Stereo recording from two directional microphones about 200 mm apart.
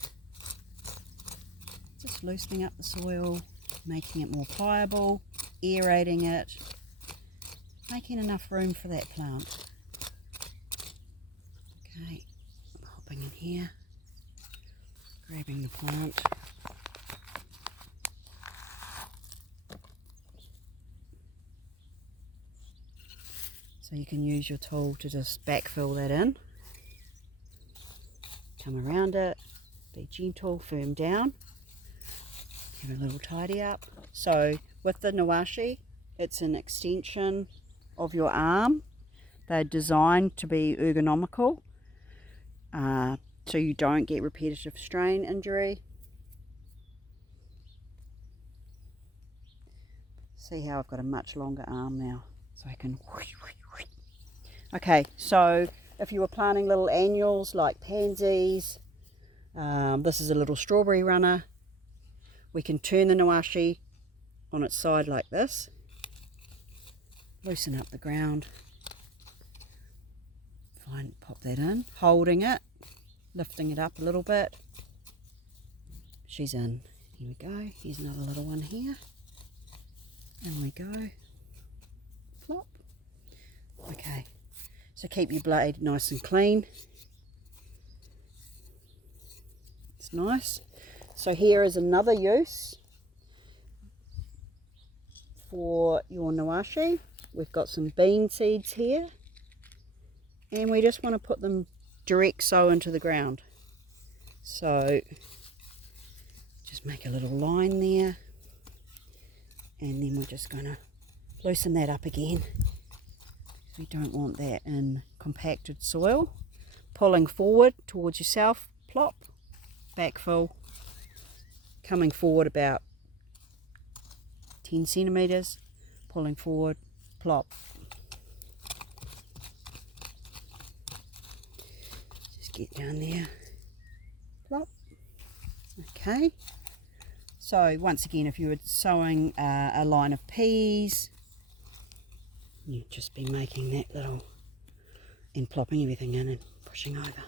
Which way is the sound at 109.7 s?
45° right (ahead or behind).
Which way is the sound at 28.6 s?
35° right (ahead or behind).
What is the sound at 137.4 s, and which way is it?
Speech, 45° right (ahead or behind).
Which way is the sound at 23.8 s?
40° right (ahead or behind).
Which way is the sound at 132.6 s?
50° right (ahead or behind).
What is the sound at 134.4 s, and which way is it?
Speech, 55° right (ahead or behind).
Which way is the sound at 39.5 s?
5° left (ahead or behind).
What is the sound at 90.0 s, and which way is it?
Speech, 35° right (ahead or behind).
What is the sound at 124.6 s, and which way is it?
Speech, 40° right (ahead or behind).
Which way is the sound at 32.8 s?
45° right (ahead or behind).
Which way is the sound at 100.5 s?
40° right (ahead or behind).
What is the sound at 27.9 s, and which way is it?
Mechanisms, 25° left (ahead or behind).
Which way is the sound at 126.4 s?
40° right (ahead or behind).